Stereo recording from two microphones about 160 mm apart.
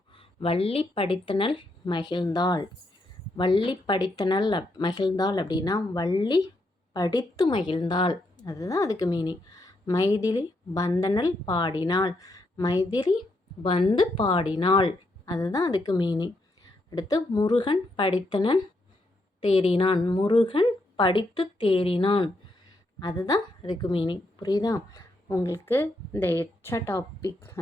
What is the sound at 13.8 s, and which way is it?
A woman's voice, 30° left (ahead or behind).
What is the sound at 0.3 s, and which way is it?
A woman's voice, 35° left (ahead or behind).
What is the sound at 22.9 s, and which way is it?
A woman's voice, 25° left (ahead or behind).